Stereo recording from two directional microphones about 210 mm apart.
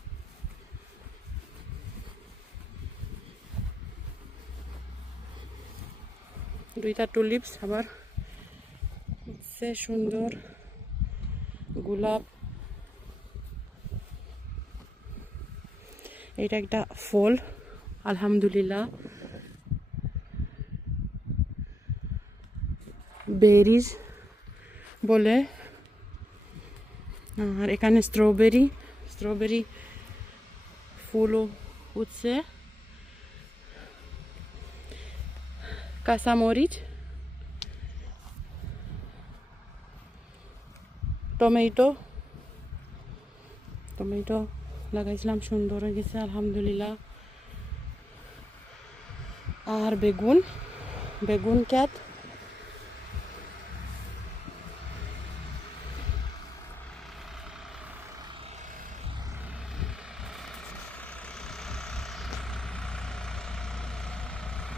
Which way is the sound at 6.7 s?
5° right (ahead or behind).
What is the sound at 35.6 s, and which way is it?
Speech, centre (ahead or behind).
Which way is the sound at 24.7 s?
5° right (ahead or behind).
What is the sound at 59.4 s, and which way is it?
Vehicle, 5° right (ahead or behind).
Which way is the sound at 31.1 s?
5° right (ahead or behind).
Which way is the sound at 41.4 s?
5° right (ahead or behind).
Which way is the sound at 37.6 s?
30° left (ahead or behind).